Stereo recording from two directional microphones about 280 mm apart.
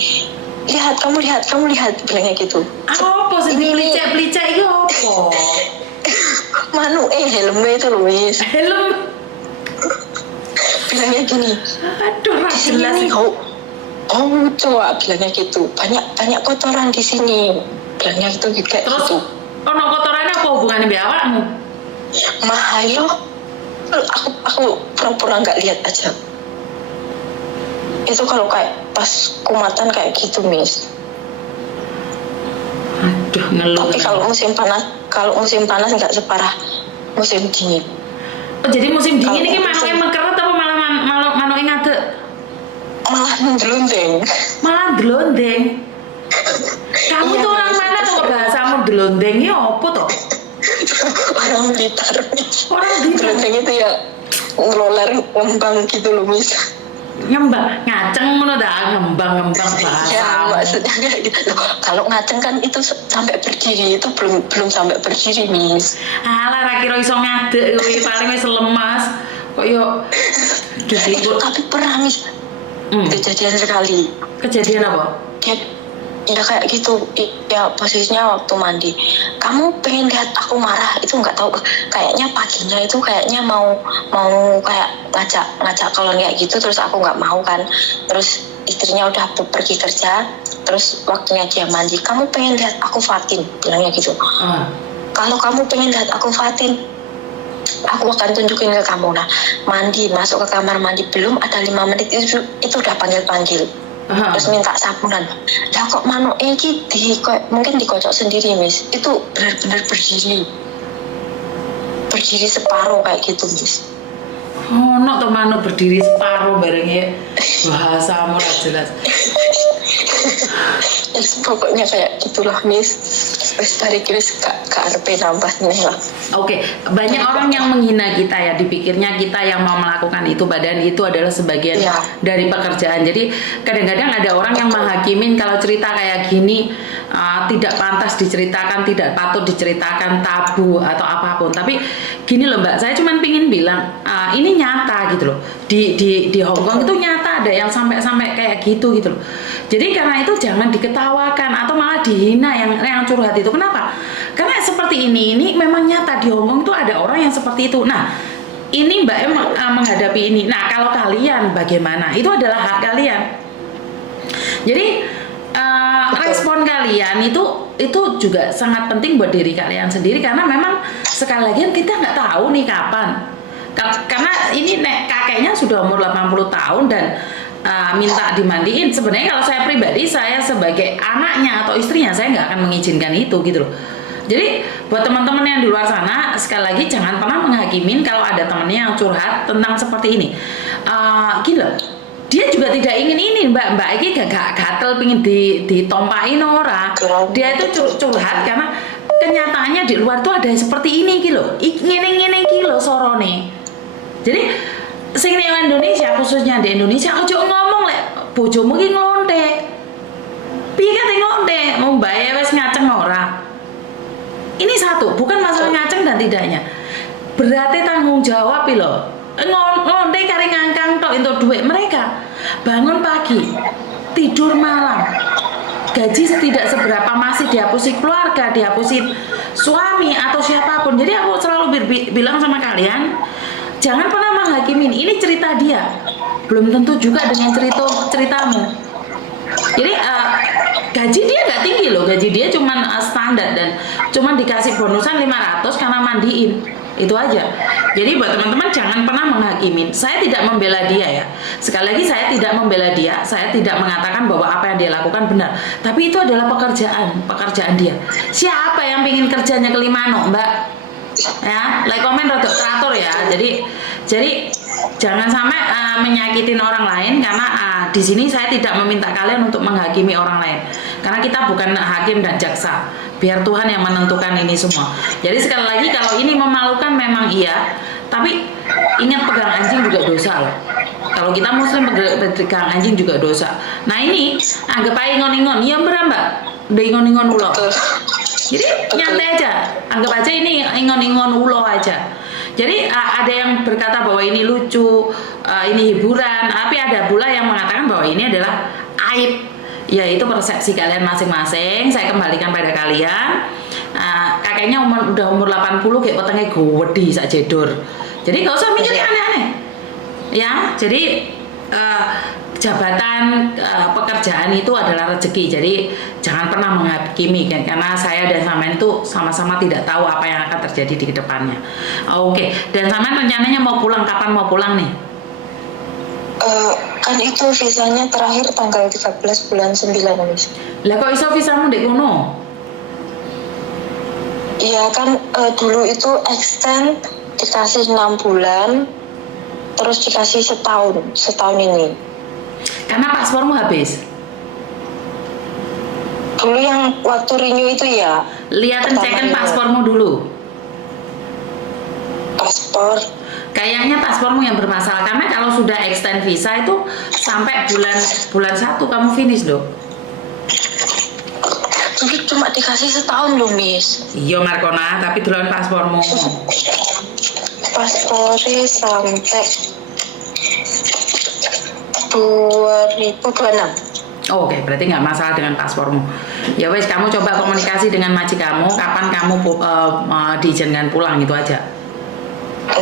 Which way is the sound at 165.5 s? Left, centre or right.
Left.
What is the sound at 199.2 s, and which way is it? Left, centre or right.
A woman's voice, left.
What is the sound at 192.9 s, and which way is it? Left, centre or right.
A woman's voice, left.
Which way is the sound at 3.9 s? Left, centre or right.
Left.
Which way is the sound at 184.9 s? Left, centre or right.
Left.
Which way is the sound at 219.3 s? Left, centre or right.
Left.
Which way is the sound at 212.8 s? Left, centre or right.
Left.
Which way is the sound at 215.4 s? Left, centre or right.
Left.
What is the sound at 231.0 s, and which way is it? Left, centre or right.
Speech, left.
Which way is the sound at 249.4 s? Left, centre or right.
Left.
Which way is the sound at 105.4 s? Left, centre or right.
Centre.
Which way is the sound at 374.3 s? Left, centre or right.
Left.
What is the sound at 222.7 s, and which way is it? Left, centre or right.
Speech, left.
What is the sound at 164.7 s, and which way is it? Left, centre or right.
A woman's voice, left.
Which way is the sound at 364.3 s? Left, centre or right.
Left.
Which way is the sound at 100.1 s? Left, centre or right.
Right.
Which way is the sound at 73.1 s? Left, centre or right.
Centre.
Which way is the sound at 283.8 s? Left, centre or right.
Left.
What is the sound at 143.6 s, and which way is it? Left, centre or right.
A woman's voice, left.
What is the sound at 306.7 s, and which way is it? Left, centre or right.
Speech, left.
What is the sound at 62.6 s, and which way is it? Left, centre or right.
Speech, centre.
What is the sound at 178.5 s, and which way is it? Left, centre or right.
A woman's voice, left.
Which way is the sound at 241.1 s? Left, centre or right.
Left.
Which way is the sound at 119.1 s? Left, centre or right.
Centre.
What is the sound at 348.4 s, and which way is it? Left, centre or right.
A woman's voice, left.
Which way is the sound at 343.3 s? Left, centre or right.
Left.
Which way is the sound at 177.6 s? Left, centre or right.
Left.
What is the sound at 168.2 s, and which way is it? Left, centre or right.
A woman's voice, left.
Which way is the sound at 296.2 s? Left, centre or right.
Left.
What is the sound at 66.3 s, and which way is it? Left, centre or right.
A man's voice, left.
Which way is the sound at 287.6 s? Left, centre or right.
Centre.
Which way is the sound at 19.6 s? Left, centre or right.
Left.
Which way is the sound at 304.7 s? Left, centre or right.
Left.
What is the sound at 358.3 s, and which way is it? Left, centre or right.
Speech, left.